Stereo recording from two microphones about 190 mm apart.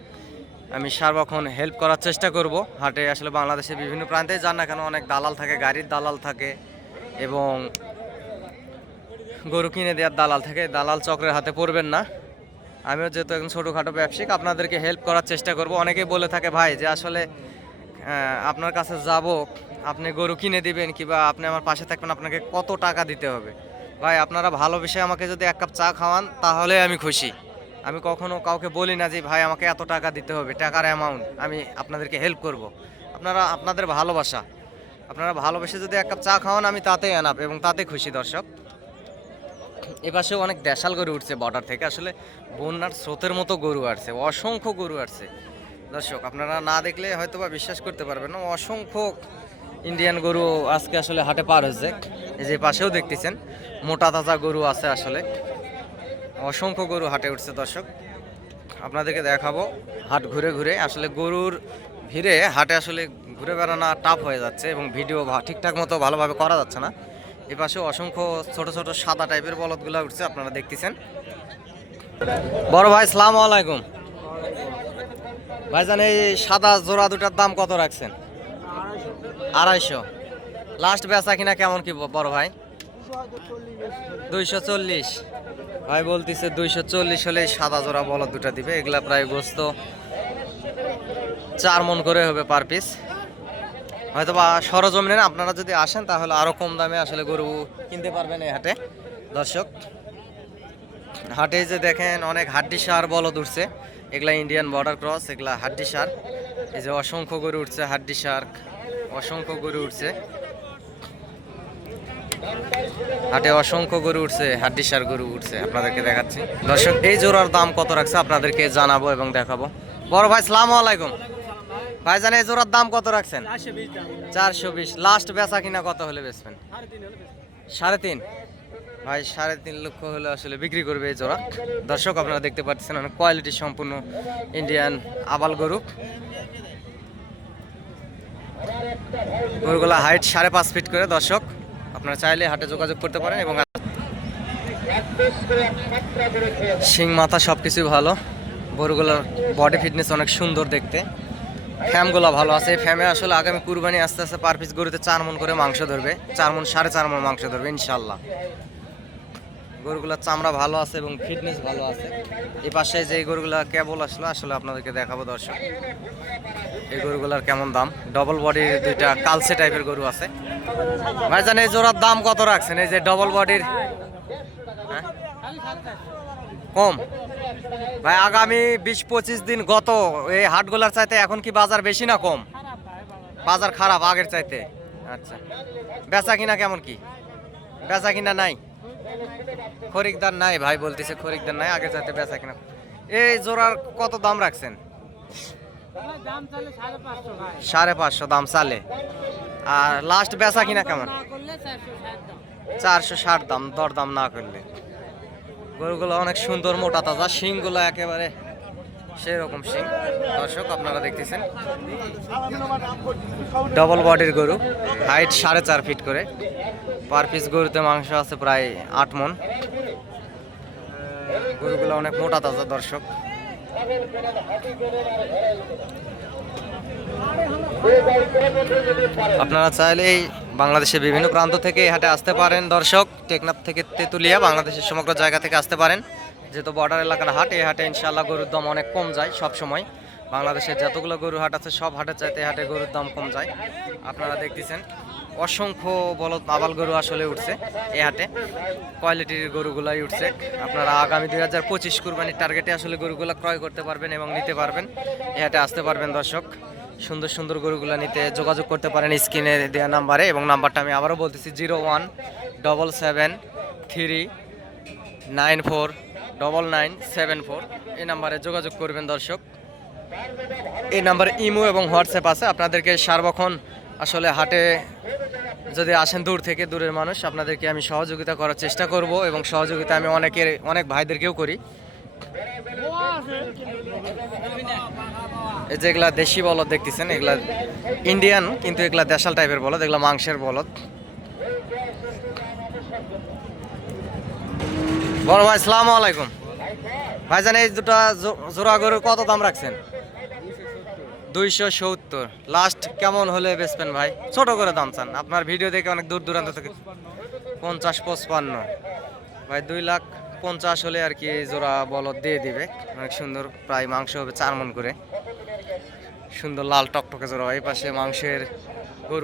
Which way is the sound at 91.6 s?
20° left (ahead or behind).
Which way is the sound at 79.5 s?
35° left (ahead or behind).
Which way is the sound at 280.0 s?
5° left (ahead or behind).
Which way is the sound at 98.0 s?
15° right (ahead or behind).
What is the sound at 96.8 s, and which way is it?
A man's voice, 35° right (ahead or behind).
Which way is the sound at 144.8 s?
80° left.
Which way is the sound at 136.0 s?
45° left (ahead or behind).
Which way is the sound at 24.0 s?
Centre (ahead or behind).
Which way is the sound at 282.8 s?
25° right (ahead or behind).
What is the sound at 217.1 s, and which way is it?
A man's voice, 5° right (ahead or behind).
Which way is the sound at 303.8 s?
15° left (ahead or behind).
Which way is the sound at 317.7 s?
Centre (ahead or behind).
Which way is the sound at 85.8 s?
40° left (ahead or behind).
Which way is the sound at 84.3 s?
30° left (ahead or behind).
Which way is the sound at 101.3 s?
Centre (ahead or behind).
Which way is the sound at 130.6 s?
15° left (ahead or behind).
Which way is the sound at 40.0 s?
40° left (ahead or behind).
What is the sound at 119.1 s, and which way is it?
A man's voice, 20° left (ahead or behind).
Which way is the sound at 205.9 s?
15° left (ahead or behind).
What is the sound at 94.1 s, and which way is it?
Speech, 15° left (ahead or behind).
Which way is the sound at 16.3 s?
15° left (ahead or behind).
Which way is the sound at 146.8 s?
15° left (ahead or behind).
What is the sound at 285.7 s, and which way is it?
Speech, 10° left (ahead or behind).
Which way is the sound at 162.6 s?
40° left (ahead or behind).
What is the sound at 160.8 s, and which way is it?
A man's voice, 35° left (ahead or behind).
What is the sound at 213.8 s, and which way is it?
Speech, 15° left (ahead or behind).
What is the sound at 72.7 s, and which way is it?
A man's voice, 20° left (ahead or behind).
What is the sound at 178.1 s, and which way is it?
A man's voice, 10° left (ahead or behind).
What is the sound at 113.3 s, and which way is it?
A man's voice, 20° left (ahead or behind).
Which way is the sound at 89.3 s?
30° left (ahead or behind).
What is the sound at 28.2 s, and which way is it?
Speech, 15° left (ahead or behind).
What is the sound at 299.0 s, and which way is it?
A man's voice, 25° left (ahead or behind).